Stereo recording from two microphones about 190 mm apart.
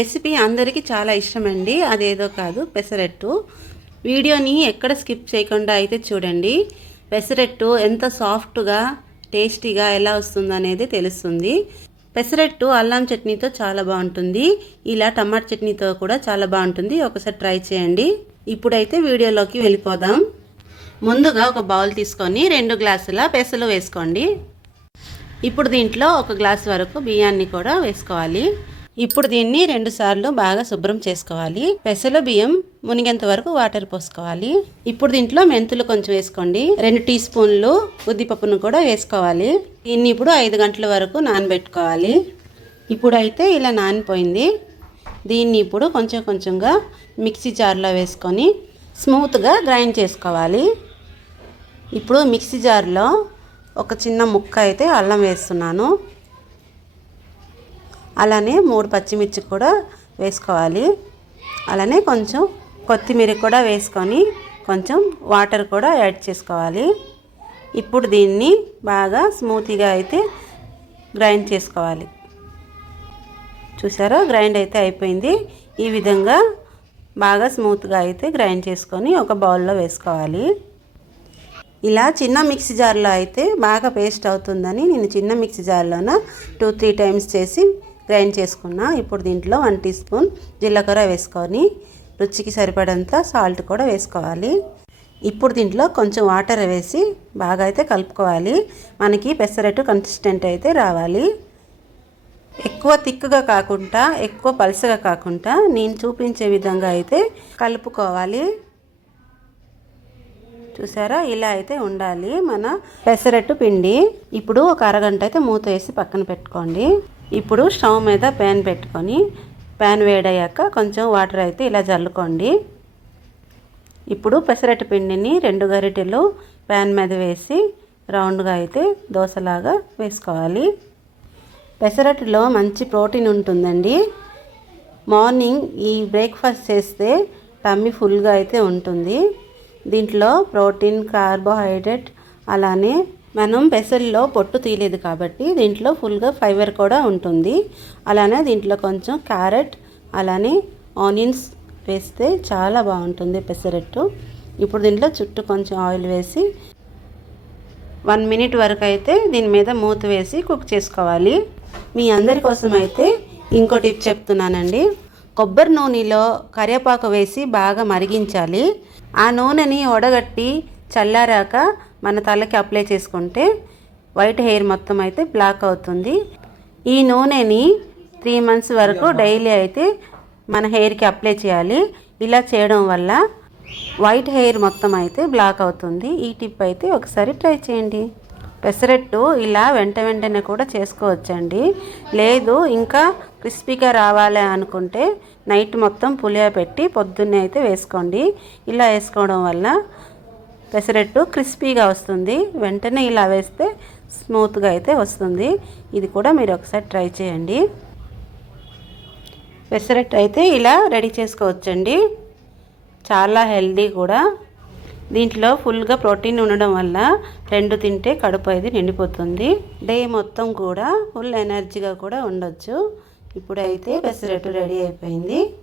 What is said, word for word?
Recipe అందరికీ చాలా ఇష్టమండి, అదేదో కాదు పెసరట్టు. వీడియోని ఎక్కడ స్కిప్ చేయకుండా అయితే చూడండి. పెసరట్టు ఎంత సాఫ్ట్గా టేస్టీగా ఎలా వస్తుందో అనేది తెలుస్తుంది. పెసరట్టు అల్లం చట్నీతో చాలా బాగుంటుంది, ఇలా టమాటా చట్నీతో కూడా చాలా బాగుంటుంది. ఒకసారి ట్రై చేయండి. ఇప్పుడైతే వీడియోలోకి వెళ్ళిపోదాం. ముందుగా ఒక బౌల్ తీసుకొని రెండు గ్లాసుల పెసలు వేసుకోండి. ఇప్పుడు దీంట్లో ఒక గ్లాసు వరకు బియ్యాన్ని కూడా వేసుకోవాలి. ఇప్పుడు దీన్ని రెండు సార్లు బాగా శుభ్రం చేసుకోవాలి. పెసలు బియ్యం మునిగేంత వరకు వాటర్ పోసుకోవాలి. ఇప్పుడు దీంట్లో మెంతులు కొంచెం వేసుకోండి. రెండు టీ స్పూన్లు ఉద్దిపప్పును కూడా వేసుకోవాలి. దీన్ని ఇప్పుడు ఐదు గంటల వరకు నానబెట్టుకోవాలి. ఇప్పుడు అయితే ఇలా నానిపోయింది. దీన్ని ఇప్పుడు కొంచెం కొంచెంగా మిక్సీ జార్లో వేసుకొని స్మూత్గా గ్రైండ్ చేసుకోవాలి. ఇప్పుడు మిక్సీ జార్లో ఒక చిన్న ముక్క అయితే అల్లం వేస్తున్నాను. అలానే మూడు పచ్చిమిర్చి కూడా వేసుకోవాలి. అలానే కొంచెం కొత్తిమీర కూడా వేసుకొని కొంచెం వాటర్ కూడా యాడ్ చేసుకోవాలి. ఇప్పుడు దీన్ని బాగా స్మూత్గా అయితే గ్రైండ్ చేసుకోవాలి. చూసారా, గ్రైండ్ అయితే అయిపోయింది. ఈ విధంగా బాగా స్మూత్గా అయితే గ్రైండ్ చేసుకొని ఒక బౌల్లో వేసుకోవాలి. ఇలా చిన్న మిక్సీ జార్లో అయితే బాగా పేస్ట్ అవుతుందని నేను చిన్న మిక్సీ జార్లోన టూ త్రీ టైమ్స్ చేసి గ్రైండ్ చేసుకున్నా. ఇప్పుడు దీంట్లో వన్ టీ స్పూన్ జీలకర్ర వేసుకొని రుచికి సరిపడంత సాల్ట్ కూడా వేసుకోవాలి. ఇప్పుడు దీంట్లో కొంచెం వాటర్ వేసి బాగా అయితే కలుపుకోవాలి. మనకి పెసరట్టు కన్సిస్టెంట్ అయితే రావాలి. ఎక్కువ తిక్కుగా కాకుండా ఎక్కువ పలుసగా కాకుండా నేను చూపించే విధంగా అయితే కలుపుకోవాలి. చూసారా, ఇలా అయితే ఉండాలి మన పెసరట్టు పిండి. ఇప్పుడు ఒక అరగంట అయితే మూత వేసి పక్కన పెట్టుకోండి. ఇప్పుడు స్టవ్ మీద ప్యాన్ పెట్టుకొని ప్యాన్ వేడయ్యాక కొంచెం వాటర్ అయితే ఇలా జల్లుకోండి. ఇప్పుడు పెసరట్టు పిండిని రెండు గరిటెలు ప్యాన్ మీద వేసి రౌండ్గా అయితే దోశలాగా వేసుకోవాలి. పెసరట్టులో మంచి ప్రోటీన్ ఉంటుందండి. మార్నింగ్ ఈ బ్రేక్ఫాస్ట్ చేస్తే టమ్మీ ఫుల్గా అయితే ఉంటుంది. దీంట్లో ప్రోటీన్, కార్బోహైడ్రేట్, అలానే మనం పెసల్లో పొట్టు తీయలేదు కాబట్టి దీంట్లో ఫుల్గా ఫైబర్ కూడా ఉంటుంది. అలానే దీంట్లో కొంచెం క్యారెట్ అలానే ఆనియన్స్ వేస్తే చాలా బాగుంటుంది పెసరట్టు. ఇప్పుడు దీంట్లో చుట్టూ కొంచెం ఆయిల్ వేసి వన్ మినిట్ వరకు అయితే దీని మీద మూత వేసి కుక్ చేసుకోవాలి. మీ అందరి కోసం అయితే ఇంకో టిప్ చెప్తున్నానండి. కొబ్బరి నూనెలో కరివేపాకు వేసి బాగా మరిగించాలి. ఆ నూనెని వడగట్టి చల్లారాక మన తలకి అప్లై చేసుకుంటే వైట్ హెయిర్ మొత్తం అయితే బ్లాక్ అవుతుంది. ఈ నూనెని త్రీ మంత్స్ వరకు డైలీ అయితే మన హెయిర్కి అప్లై చేయాలి. ఇలా చేయడం వల్ల వైట్ హెయిర్ మొత్తం అయితే బ్లాక్ అవుతుంది. ఈ టిప్ అయితే ఒకసారి ట్రై చేయండి. పెసరట్టు ఇలా వెంట వెంటనే కూడా చేసుకోవచ్చండి. లేదు ఇంకా క్రిస్పీగా రావాలి అనుకుంటే నైట్ మొత్తం పులియా పెట్టి పొద్దున్నే అయితే వేసుకోండి. ఇలా వేసుకోవడం వల్ల పెసరట్టు క్రిస్పీగా వస్తుంది. వెంటనే ఇలా వేస్తే స్మూత్గా అయితే వస్తుంది. ఇది కూడా మీరు ఒకసారి ట్రై చేయండి. పెసరట్టు అయితే ఇలా రెడీ చేసుకోవచ్చండి. చాలా హెల్దీ కూడా. దీంట్లో ఫుల్గా ప్రోటీన్ ఉండడం వల్ల రెండు తింటే కడుపు అయితే నిండిపోతుంది. డే మొత్తం కూడా ఫుల్ ఎనర్జీగా కూడా ఉండొచ్చు. ఇప్పుడైతే పెసరట్టు రెడీ అయిపోయింది.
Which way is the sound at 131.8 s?
10° right (ahead or behind).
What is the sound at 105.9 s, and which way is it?
Speech, 5° right (ahead or behind).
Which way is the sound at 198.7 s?
5° left (ahead or behind).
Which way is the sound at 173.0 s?
5° right (ahead or behind).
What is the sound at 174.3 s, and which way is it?
A woman's voice, 10° left (ahead or behind).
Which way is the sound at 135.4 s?
10° right (ahead or behind).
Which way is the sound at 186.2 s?
30° right (ahead or behind).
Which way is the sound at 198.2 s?
30° right (ahead or behind).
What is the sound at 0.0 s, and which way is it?
A woman's voice, 10° right (ahead or behind).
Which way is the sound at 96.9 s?
10° left (ahead or behind).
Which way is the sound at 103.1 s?
10° left (ahead or behind).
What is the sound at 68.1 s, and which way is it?
A woman's voice, 5° right (ahead or behind).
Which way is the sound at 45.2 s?
5° right (ahead or behind).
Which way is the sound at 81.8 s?
10° right (ahead or behind).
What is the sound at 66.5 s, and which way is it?
A woman's voice, 10° right (ahead or behind).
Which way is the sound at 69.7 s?
5° left (ahead or behind).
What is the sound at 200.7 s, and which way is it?
A woman's voice, 5° left (ahead or behind).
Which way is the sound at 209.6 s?
5° left (ahead or behind).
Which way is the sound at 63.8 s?
5° left (ahead or behind).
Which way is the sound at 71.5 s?
5° right (ahead or behind).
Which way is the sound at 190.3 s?
5° left (ahead or behind).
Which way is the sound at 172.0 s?
10° left (ahead or behind).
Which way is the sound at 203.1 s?
5° left (ahead or behind).